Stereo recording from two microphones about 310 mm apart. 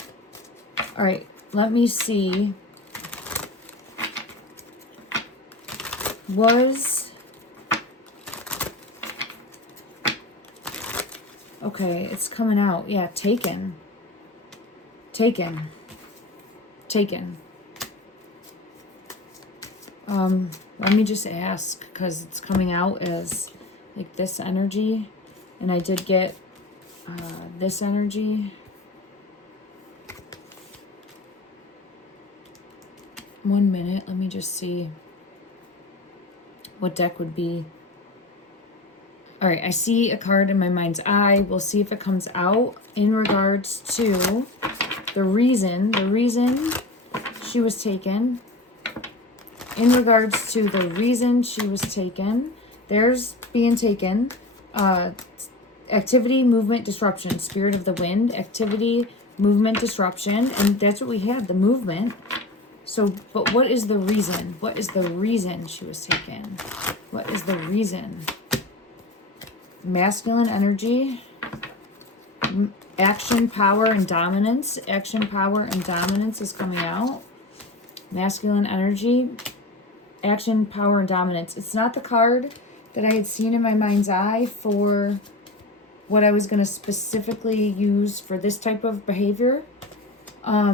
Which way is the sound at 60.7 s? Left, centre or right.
Centre.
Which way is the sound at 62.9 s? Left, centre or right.
Centre.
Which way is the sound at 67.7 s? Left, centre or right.
Centre.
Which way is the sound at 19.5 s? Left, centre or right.
Centre.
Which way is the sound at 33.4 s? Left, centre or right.
Left.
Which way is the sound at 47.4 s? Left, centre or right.
Centre.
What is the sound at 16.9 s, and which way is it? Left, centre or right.
Speech, left.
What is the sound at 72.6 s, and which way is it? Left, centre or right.
Speech, centre.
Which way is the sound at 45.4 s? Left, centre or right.
Centre.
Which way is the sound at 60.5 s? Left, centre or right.
Centre.